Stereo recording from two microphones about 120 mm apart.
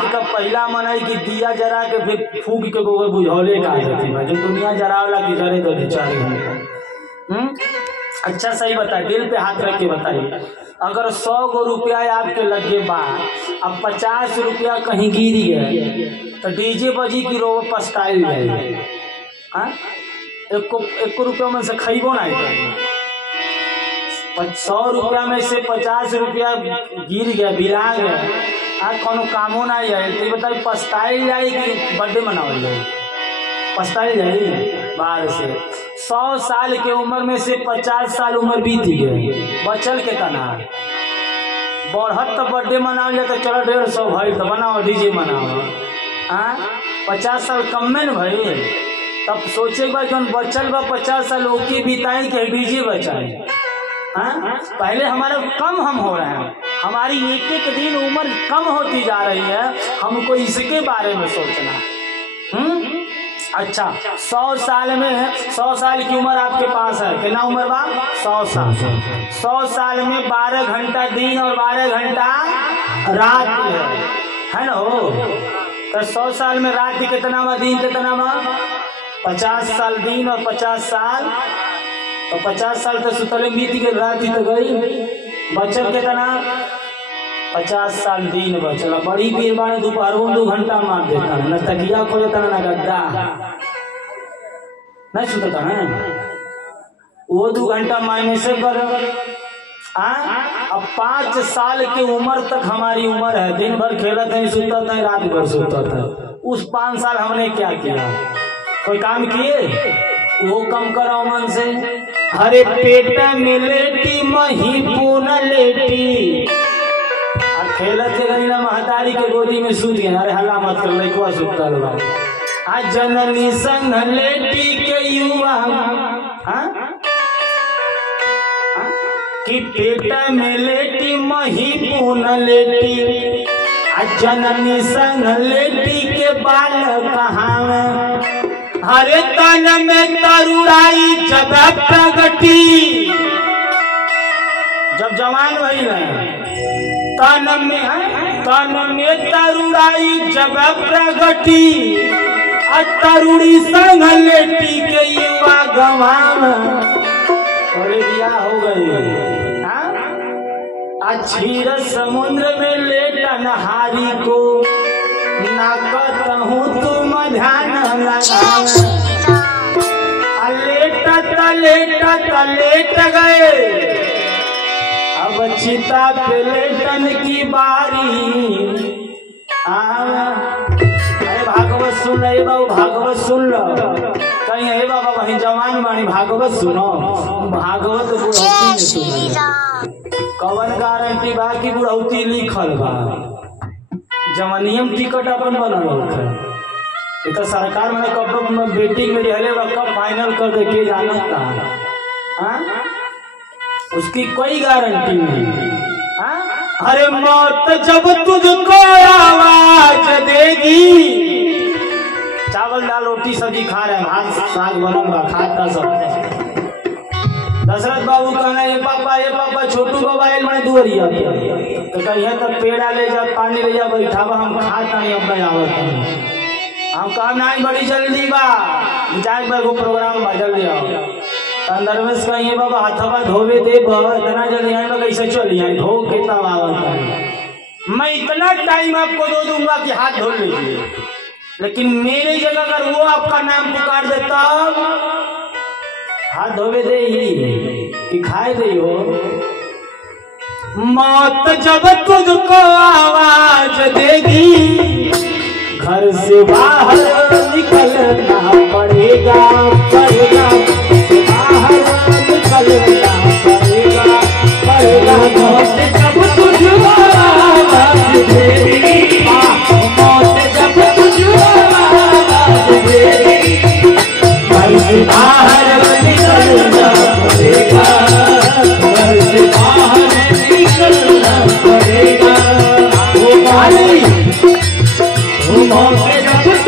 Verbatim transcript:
का पहला मन है कि दिया जरा के फिर फूक के गोबर बुझौले का जाती है जो दुनिया जरावला की करे तो चार घंटा। हम्म अच्छा सही बताइए, दिल पे हाथ रख के बताइए, अगर सौ गो रुपया आपके लगे बा अब पचास रुपया कहीं गिरी गए तो डीजे बजी की रो पछताई जाएगी। हाँ एक को एक को रुपया में से खरीबो ना सौ रुपया में से पचास रुपया गिर गया बिला गया हाँ कोनो कामो ना जाए तो बताइए पछताई जाए कि बर्थडे मनावल जाए? पछताई जाए बाहर से। सौ साल के उम्र में से पचास साल उम्र बीत गए बचल के तना बढ़त तो बर्थडे मनावल जाए तो चलो डेढ़ सौ भाई तो बनाओ डीजे मनाओ। हाँ पचास साल कम में न भाई तब सोचे बा जो बचल बा पचास साल ओके बिताए कि डीजे बचाए। हाँ पहले हमारा कम हम हो रहे हैं, हमारी एक एक दिन उम्र कम होती जा रही है, हमको इसके बारे में सोचना। हम्म अच्छा सौ साल में है, सौ साल की उम्र आपके पास है, कितना उम्र बा? सौ साल। सौ साल में बारह घंटा दिन और बारह घंटा रात है, है ना हो? तो सौ साल में रात कितना बा दिन कितना बा? पचास साल दिन और पचास साल तो पचास साल तो सुतले बीत के रात ही तो गई बचल कितना? पचास साल दिन बचल। बड़ी भीड़ बाने दोपहर में दो घंटा मार देता न तकिया खो जाता ना गद्दा नहीं सुनता ना वो दो घंटा मायने से कर। अब पाँच साल की उम्र तक हमारी उम्र है, दिन भर खेलते हैं सुतता है रात भर सुतता है। उस पाँच साल हमने क्या किया? कोई काम किए? वो कम करो मन से। हरे पेट में लेटी मही पूना लेटी खेलत गई ना महतारी के गोदी में सूत गए। अरे हल्ला मत कर लइकवा सुतल बा। आज जननी संग लेटी के युवा हाँ कि पेट में लेटी मही पूना लेटी आज जननी संग लेटी के बाल कहाँ हरे तन में तरुराई जब प्रगटी जब जवान भई ना तन में तन में तरुराई जब प्रगटी तरुड़ी संग लेटी के युवा गवाम थोड़े दिया हो गई। क्षीर समुद्र में लेटा नहारी को ना कहूँ तुम ध्यान लगा लेट लेट लेट गए अब चिता पे लेटन की बारी। अरे भागवत सुन रहे बाबू भागवत सुन लो कहीं है बाबा वही जवान बाणी भागवत सुनो भागवत बुढ़ौती में सुनो कवन गारंटी बा कि बुढ़ौती लिखल बा जवानियम टिकट अपन बनल होता है तो सरकार मैंने कब बेटी में रहले बा कब फाइनल कर दे के जाना था उसकी कोई गारंटी नहीं। अरे मौत जब तुझको आवाज देगी चावल दाल रोटी सब्जी खा रहे हैं भात साग बनूंगा खाता सब। दशरथ बाबू कहना ये पापा ये पापा छोटू बाबा मैंने दुआरिया तो कहिए तब पेड़ा ले जा पानी ले जा बैठावा हम खाता नहीं अपना आवत हम काम नहीं बड़ी जल्दी बा जाए को प्रोग्राम बा जल्दी आओ अंदर में कहिए बाबा हाथवा धोवे दे इतना जल्दी आए कैसे चल जाए धो के तब आवत मैं इतना टाइम आपको दो दूंगा कि हाथ धो लीजिए लेकिन मेरी जगह अगर वो आपका नाम पुकार दे तब हाथ धोवे दे कि खाए दे हो। मौत जब तुझको आवाज देगी घर से बाहर निकलना पड़ेगा पड़ेगा बाहर निकलना पड़ेगा पड़ेगा मौत जब तुझको आवाज देगी मौत जब तुझको आवाज देगी घर से बाहर निकलना पड़ेगा घर से बाहर निकलना पड़ेगा वो गाली वो मौत जब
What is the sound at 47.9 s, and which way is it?
A man's voice, 25° right (ahead or behind).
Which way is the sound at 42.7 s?
30° right (ahead or behind).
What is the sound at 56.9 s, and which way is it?
A man's voice, 20° right (ahead or behind).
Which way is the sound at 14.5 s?
25° right (ahead or behind).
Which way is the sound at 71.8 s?
25° right (ahead or behind).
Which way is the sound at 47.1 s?
25° right (ahead or behind).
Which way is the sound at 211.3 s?
35° right (ahead or behind).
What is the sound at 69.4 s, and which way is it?
A man's voice, 25° right (ahead or behind).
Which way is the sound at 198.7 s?
20° right (ahead or behind).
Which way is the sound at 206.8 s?
30° right (ahead or behind).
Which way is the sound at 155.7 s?
30° right (ahead or behind).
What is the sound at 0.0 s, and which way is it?
A man's voice, 25° right (ahead or behind).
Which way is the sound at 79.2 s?
25° right (ahead or behind).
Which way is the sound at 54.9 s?
25° right (ahead or behind).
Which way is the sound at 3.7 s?
25° right (ahead or behind).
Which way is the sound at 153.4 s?
25° right (ahead or behind).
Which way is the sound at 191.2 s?
25° right (ahead or behind).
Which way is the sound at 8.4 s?
25° right (ahead or behind).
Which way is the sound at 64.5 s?
25° right (ahead or behind).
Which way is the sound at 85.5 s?
25° right (ahead or behind).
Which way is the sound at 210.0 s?
25° right (ahead or behind).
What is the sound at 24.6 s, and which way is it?
Speech, 25° right (ahead or behind).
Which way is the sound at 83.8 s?
25° right (ahead or behind).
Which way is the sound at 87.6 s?
25° right (ahead or behind).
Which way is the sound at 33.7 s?
25° right (ahead or behind).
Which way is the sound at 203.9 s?
25° right (ahead or behind).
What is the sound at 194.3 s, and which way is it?
A man's voice, 25° right (ahead or behind).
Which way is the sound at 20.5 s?
25° right (ahead or behind).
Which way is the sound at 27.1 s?
25° right (ahead or behind).